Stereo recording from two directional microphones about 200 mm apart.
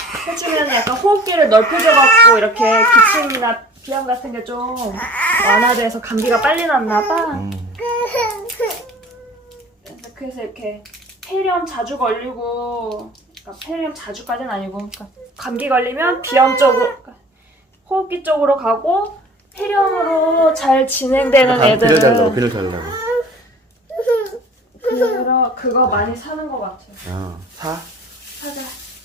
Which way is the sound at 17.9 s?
10° right (ahead or behind).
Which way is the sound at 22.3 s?
20° right (ahead or behind).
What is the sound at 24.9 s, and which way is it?
Speech, 55° left (ahead or behind).